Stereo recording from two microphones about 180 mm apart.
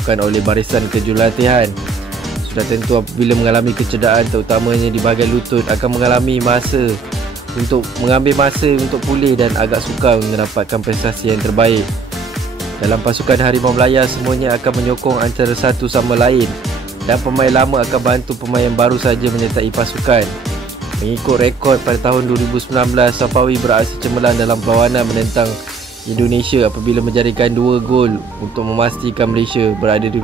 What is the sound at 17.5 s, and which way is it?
Speech, 35° right (ahead or behind).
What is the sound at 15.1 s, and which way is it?
Speech, 20° right (ahead or behind).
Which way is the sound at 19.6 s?
35° right (ahead or behind).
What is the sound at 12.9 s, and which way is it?
Speech, 35° right (ahead or behind).